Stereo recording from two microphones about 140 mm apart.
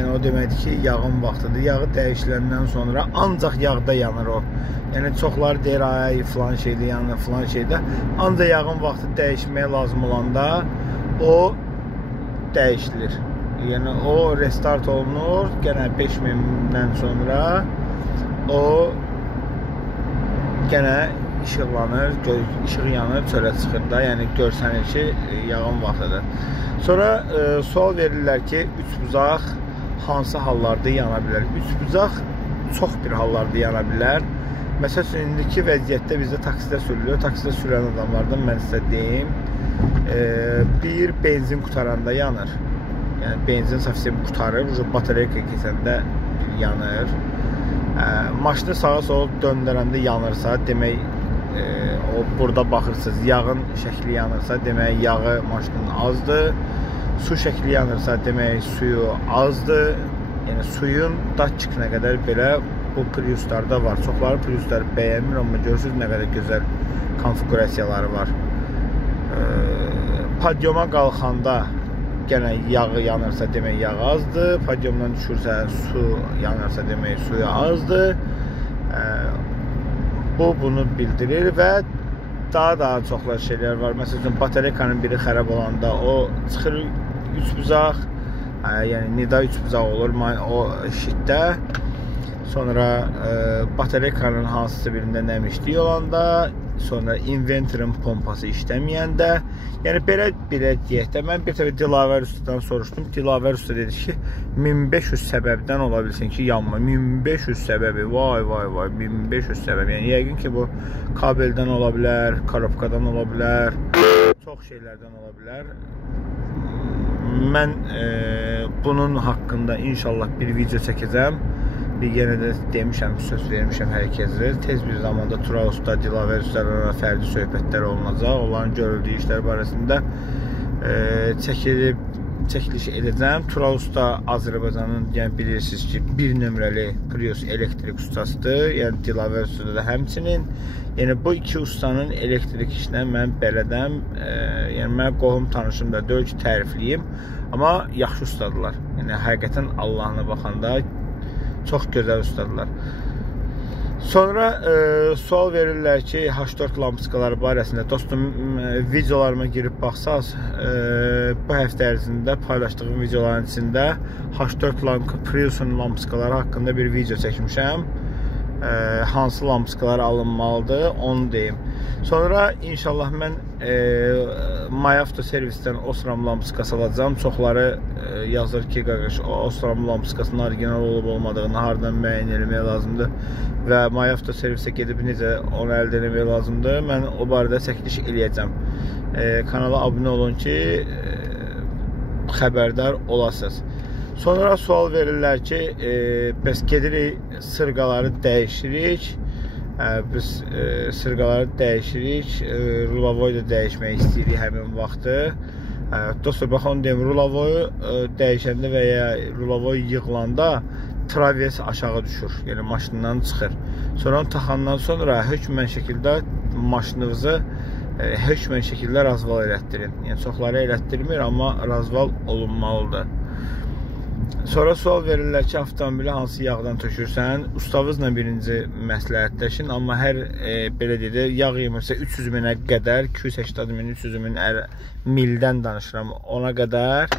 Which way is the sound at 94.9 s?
30° right (ahead or behind).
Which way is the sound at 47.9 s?
25° right (ahead or behind).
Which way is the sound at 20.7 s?
30° right (ahead or behind).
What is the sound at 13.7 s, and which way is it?
Speech, 30° right (ahead or behind).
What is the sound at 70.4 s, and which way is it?
Speech, 30° right (ahead or behind).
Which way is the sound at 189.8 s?
30° right (ahead or behind).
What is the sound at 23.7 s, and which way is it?
Speech, 30° right (ahead or behind).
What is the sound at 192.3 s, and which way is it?
Speech, 35° right (ahead or behind).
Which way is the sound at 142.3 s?
30° right (ahead or behind).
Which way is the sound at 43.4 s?
30° right (ahead or behind).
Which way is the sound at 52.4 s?
20° right (ahead or behind).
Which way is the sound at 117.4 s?
5° right (ahead or behind).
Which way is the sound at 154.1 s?
30° right (ahead or behind).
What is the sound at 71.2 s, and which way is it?
Speech, 25° right (ahead or behind).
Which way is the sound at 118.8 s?
10° right (ahead or behind).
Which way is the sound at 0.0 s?
30° right (ahead or behind).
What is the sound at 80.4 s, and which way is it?
Speech, 30° right (ahead or behind).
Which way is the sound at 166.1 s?
25° right (ahead or behind).